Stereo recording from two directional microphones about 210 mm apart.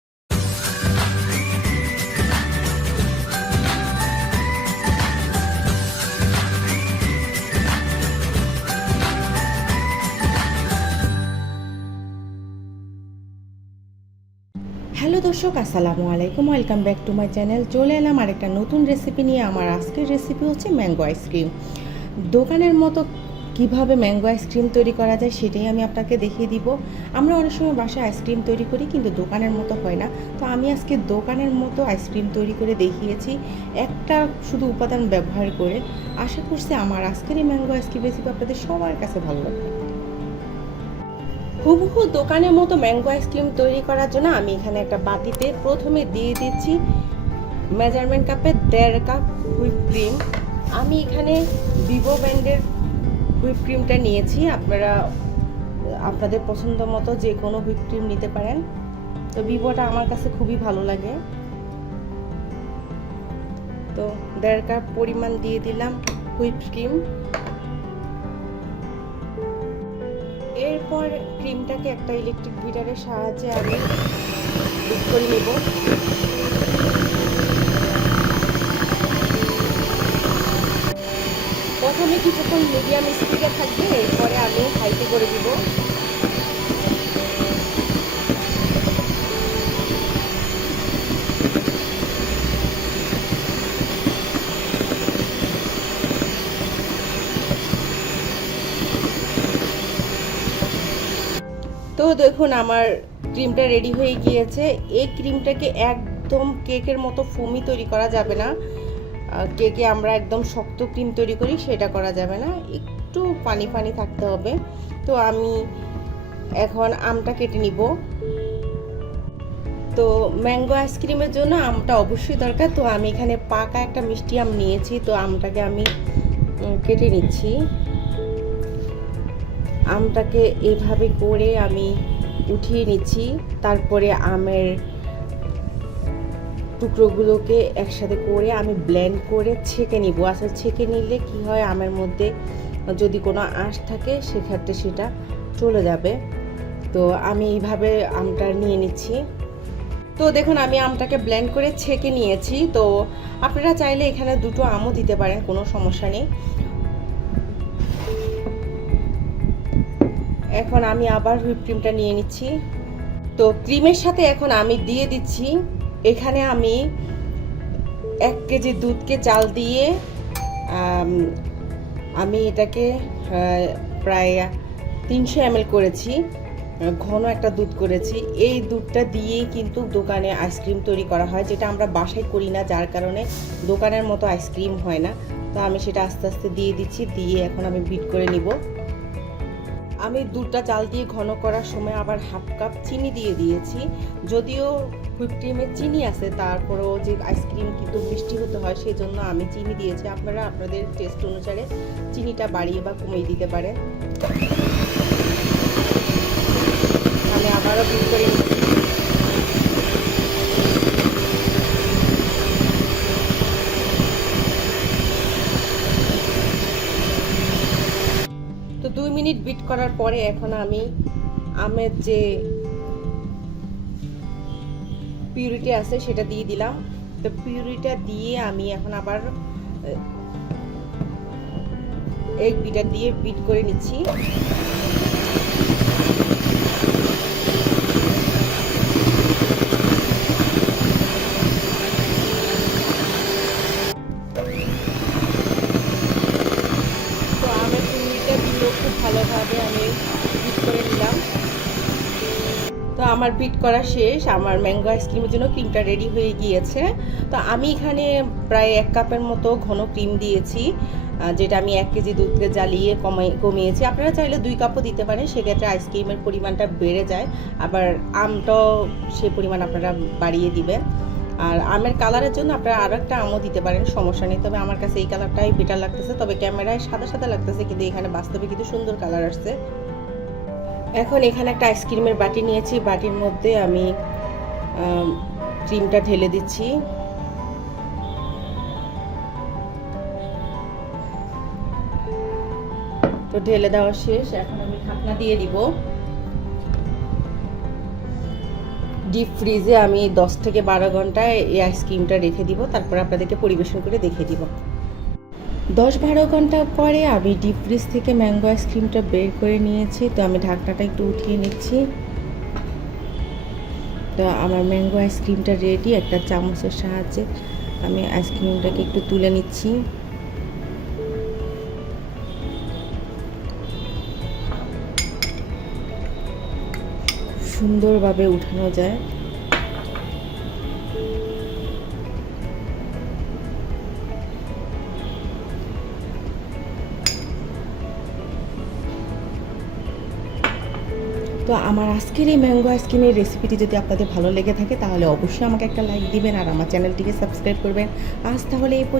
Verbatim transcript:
Hello দর্শক, আসসালামু আলাইকুম, welcome back to my channel. চলে এলাম আরেকটা নতুন রেসিপি নিয়ে। আমার আজকের রেসিপি হচ্ছে ম্যাঙ্গো আইসক্রিম। দোকানের মতো কিভাবে ম্যাঙ্গো আইসক্রিম তৈরি করা যায় সেটাই আমি আপনাকে দেখিয়ে দিব। আমরা অনেক সময় বাসায় আইসক্রিম তৈরি করি, কিন্তু দোকানের মতো হয় না। তো আমি আজকে দোকানের মতো আইসক্রিম তৈরি করে দেখিয়েছি একটা শুধু উপাদান ব্যবহার করে। আশা করছি আমার আজকের এই ম্যাঙ্গো আইসক্রিম রেসিপি আপনাদের সবার কাছে ভালো লাগবে। হুবহু দোকানের মতো ম্যাঙ্গো আইসক্রিম তৈরি করার জন্য আমি এখানে একটা বাটিতে প্রথমে দিয়ে দিচ্ছি মেজারমেন্ট কাপে দেড় কাপ হুইপ ক্রিম। আমি এখানে ভিভো ব্র্যান্ডের হুইপ ক্রিমটা নিয়েছি, আপনারা আপনাদের পছন্দ মতো যে কোনো হুইপ ক্রিম নিতে পারেন। তো ভিভোটা আমার কাছে খুবই ভালো লাগে। তো দেড় কাপ পরিমাণ দিয়ে দিলাম হুইপ ক্রিম। এরপর ক্রিমটাকে একটা ইলেকট্রিক বিটারের সাহায্যে আমি বিট করে নেব। প্রথমে কিছুক্ষণ মিডিয়াম স্পিডে থাকবে, এরপরে আমি হাইতে করে দিব। তো দেখুন আমার ক্রিমটা রেডি হয়ে গিয়েছে। এই ক্রিমটাকে একদম কেকের মতো ফোমি তৈরি করা যাবে না। কেকে আমরা একদম শক্ত ক্রিম তৈরি করি, সেটা করা যাবে না, একটু পানি পানি থাকতে হবে। তো আমি এখন আমটা কেটে নিব। তো ম্যাঙ্গো আইসক্রিমের জন্য আমটা অবশ্যই দরকার। তো আমি এখানে পাকা একটা মিষ্টি আম নিয়েছি। তো আমটাকে আমি কেটে নিচ্ছি। আমটাকে এভাবে করে আমি উঠিয়ে নিচ্ছি। তারপরে আমের টুকরোগুলোকে একসাথে করে আমি ব্লেন্ড করে ছেঁকে নিব। আসলে ছেঁকে নিলে কি হয়, আমের মধ্যে যদি কোনো আঁশ থাকে সেক্ষেত্রে সেটা চলে যাবে। তো আমি এইভাবে আমটা নিয়ে নিচ্ছি। তো দেখুন আমি আমটাকে ব্লেন্ড করে ছেঁকে নিয়েছি। তো আপনারা চাইলে এখানে দুটো আমও দিতে পারেন, কোনো সমস্যা নেই। এখন আমি আবার হুইপ ক্রিমটা নিয়ে নিচ্ছি। তো ক্রিমের সাথে এখন আমি দিয়ে দিচ্ছি, এখানে আমি এক কেজি দুধকে চাল দিয়ে আমি এটাকে প্রায় তিনশো এম এল করেছি, ঘন একটা দুধ করেছি। এই দুধটা দিয়েই কিন্তু দোকানে আইসক্রিম তৈরি করা হয়, যেটা আমরা বাসায় করি না, যার কারণে দোকানের মতো আইসক্রিম হয় না। তো আমি সেটা আস্তে আস্তে দিয়ে দিচ্ছি, দিয়ে এখন আমি বিট করে নিব। আমি দুধটা জাল দিয়ে ঘন করার সময় আবার হাফ কাপ চিনি দিয়ে দিয়েছি। যদিও হুইপ ক্রিমে চিনি আছে, তারপরেও যে আইসক্রিম কিন্তু মিষ্টি হতে হয়, সেই জন্য আমি চিনি দিয়েছি। আপনারা আপনাদের টেস্ট অনুসারে চিনিটা বাড়িয়ে বা কমিয়ে দিতে পারেন। আমি আবারও বিট করে তো দুই মিনিট বিট করার পরে এখন আমি আমের যে পিউরিটি আছে সেটা দিয়ে দিলাম। তো পিউরিটা দিয়ে আমি এখন আবার এক বিটার দিয়ে বিট করে নিচ্ছি। তো আমের পিউরিটা দিলেও খুব ভালোভাবে আমি বিট করে নিলাম। তো আমার বিট করা শেষ, আমার ম্যাঙ্গো আইসক্রিমের জন্য ক্রিমটা রেডি হয়ে গিয়েছে। তো আমি এখানে প্রায় এক কাপের মতো ঘন ক্রিম দিয়েছি, যেটা আমি এক কেজি দুধকে জ্বালিয়ে কমাই কমিয়েছি। আপনারা চাইলে দুই কাপও দিতে পারেন, সেক্ষেত্রে আইসক্রিমের পরিমাণটা বেড়ে যায়। আবার আমটাও সে পরিমাণ আপনারা বাড়িয়ে দিবেন। আর আমের কালারের জন্য আপনারা আরও একটা আমও দিতে পারেন, সমস্যা নেই। তবে আমার কাছে এই কালারটাই বেটার লাগতেছে। তবে ক্যামেরায় সাদা সাদা লাগতেছে, কিন্তু এখানে বাস্তবে কিন্তু সুন্দর কালার আসছে। এখন এখানে একটা আইসক্রিমের বাটি নিয়েছি, বাটির মধ্যে আমি ক্রিমটা ঢেলে দিচ্ছি। তো ঢেলে দেওয়া শেষ, এখন আমি ঢাকনা দিয়ে দিব। ডিপ ফ্রিজে আমি দশ থেকে বারো ঘন্টা এই আইসক্রিমটা রেখে দিব, তারপর আপনাদেরকে পরিবেশন করে দেখিয়ে দিব। দশ বারো ঘন্টা পরে আমি ডিপ ফ্রিজ থেকে ম্যাঙ্গো আইসক্রিমটা বের করে নিয়েছি। তো আমি ঢাকনাটা একটু উঠিয়ে নিচ্ছি। তো আমার ম্যাঙ্গো আইসক্রিমটা রেডি। একটা চামচের সাহায্যে আমি আইসক্রিমটাকে একটু তুলে নিচ্ছি। সুন্দরভাবে উঠানো যায়। তো আমার আজকের এই ম্যাঙ্গো আইসক্রিমের রেসিপিটি যদি আপনাদের ভালো লেগে থাকে তাহলে অবশ্যই আমাকে একটা লাইক দিবেন আর আমার চ্যানেলটিকে সাবস্ক্রাইব করবেন। আজ তাহলে এই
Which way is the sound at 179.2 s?
30° right (ahead or behind).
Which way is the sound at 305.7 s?
30° right (ahead or behind).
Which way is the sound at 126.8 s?
25° right (ahead or behind).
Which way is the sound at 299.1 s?
20° right (ahead or behind).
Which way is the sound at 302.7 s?
30° right (ahead or behind).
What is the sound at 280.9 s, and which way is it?
Speech, 30° right (ahead or behind).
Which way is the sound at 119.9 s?
30° right (ahead or behind).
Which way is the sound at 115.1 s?
25° right (ahead or behind).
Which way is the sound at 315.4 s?
35° right (ahead or behind).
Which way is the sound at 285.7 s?
30° right (ahead or behind).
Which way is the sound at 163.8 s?
25° right (ahead or behind).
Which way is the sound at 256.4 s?
30° right (ahead or behind).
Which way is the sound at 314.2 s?
35° right (ahead or behind).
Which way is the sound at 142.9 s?
20° right (ahead or behind).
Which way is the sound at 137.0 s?
25° right (ahead or behind).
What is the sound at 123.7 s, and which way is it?
Speech, 30° right (ahead or behind).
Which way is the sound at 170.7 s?
30° right (ahead or behind).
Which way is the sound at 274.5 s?
30° right (ahead or behind).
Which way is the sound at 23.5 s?
25° right (ahead or behind).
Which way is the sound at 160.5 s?
25° right (ahead or behind).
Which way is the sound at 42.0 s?
25° right (ahead or behind).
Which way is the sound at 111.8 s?
30° right (ahead or behind).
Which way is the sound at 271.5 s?
30° right (ahead or behind).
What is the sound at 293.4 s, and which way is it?
Speech, 30° right (ahead or behind).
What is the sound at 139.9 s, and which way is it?
Speech, 25° right (ahead or behind).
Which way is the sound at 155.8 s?
30° right (ahead or behind).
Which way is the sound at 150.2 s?
25° right (ahead or behind).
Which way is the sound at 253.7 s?
30° right (ahead or behind).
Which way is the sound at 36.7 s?
35° right (ahead or behind).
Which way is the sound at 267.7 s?
25° right (ahead or behind).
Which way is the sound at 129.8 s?
25° right (ahead or behind).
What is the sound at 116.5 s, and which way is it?
Speech, 30° right (ahead or behind).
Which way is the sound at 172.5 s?
30° right (ahead or behind).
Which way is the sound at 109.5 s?
30° right (ahead or behind).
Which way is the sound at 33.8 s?
35° right (ahead or behind).